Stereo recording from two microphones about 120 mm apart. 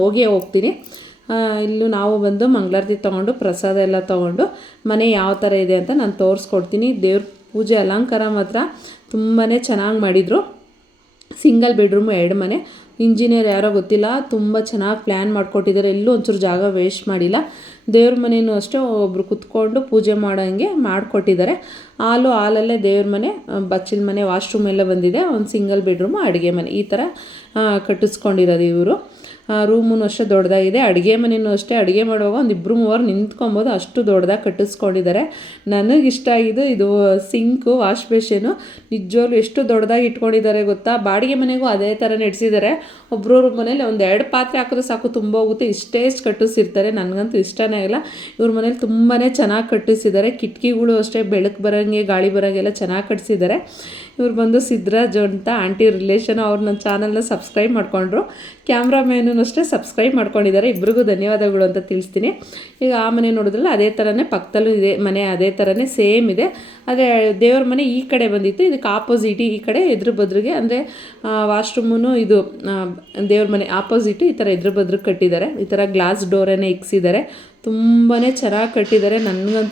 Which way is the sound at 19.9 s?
45° left (ahead or behind).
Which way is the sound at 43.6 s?
45° left (ahead or behind).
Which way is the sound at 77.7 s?
45° left (ahead or behind).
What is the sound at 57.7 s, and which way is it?
Speech, 45° left (ahead or behind).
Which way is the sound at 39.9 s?
45° left (ahead or behind).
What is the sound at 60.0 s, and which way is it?
A woman's voice, 50° left (ahead or behind).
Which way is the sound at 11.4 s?
45° left (ahead or behind).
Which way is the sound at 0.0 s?
40° left (ahead or behind).